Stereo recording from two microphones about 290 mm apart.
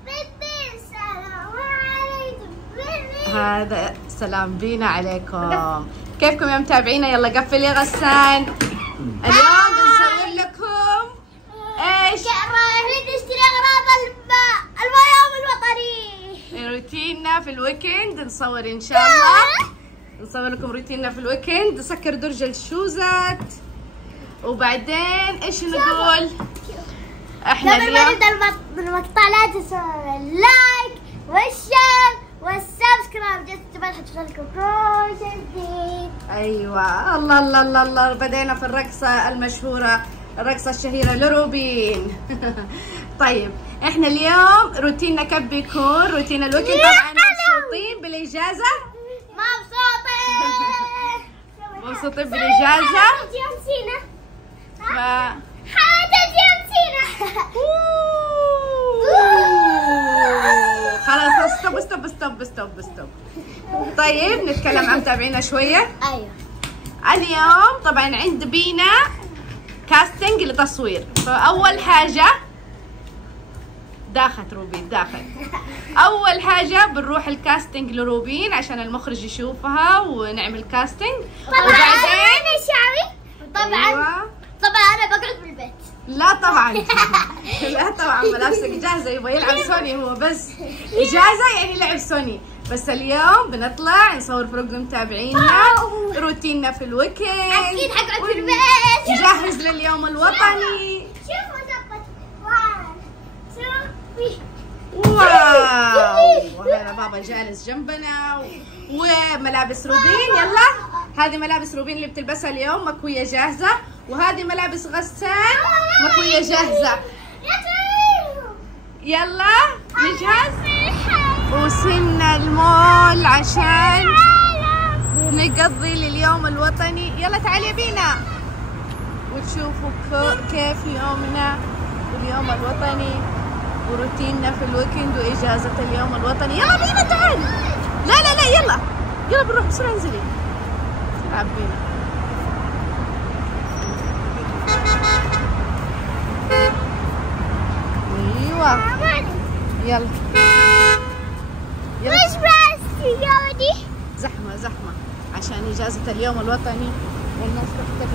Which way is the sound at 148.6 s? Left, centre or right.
Centre.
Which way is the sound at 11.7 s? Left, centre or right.
Centre.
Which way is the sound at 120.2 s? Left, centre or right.
Centre.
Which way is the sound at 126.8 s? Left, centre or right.
Left.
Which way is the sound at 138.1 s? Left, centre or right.
Left.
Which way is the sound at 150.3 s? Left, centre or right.
Left.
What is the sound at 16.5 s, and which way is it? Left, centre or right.
A woman's voice, centre.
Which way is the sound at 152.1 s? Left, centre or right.
Centre.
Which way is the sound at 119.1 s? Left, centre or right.
Centre.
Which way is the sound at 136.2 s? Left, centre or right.
Left.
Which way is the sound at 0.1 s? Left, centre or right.
Centre.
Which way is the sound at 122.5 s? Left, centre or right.
Centre.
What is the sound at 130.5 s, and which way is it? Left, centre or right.
A woman's voice, left.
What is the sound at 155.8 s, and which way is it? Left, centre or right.
Speech, centre.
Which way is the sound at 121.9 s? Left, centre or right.
Left.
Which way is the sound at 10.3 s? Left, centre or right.
Centre.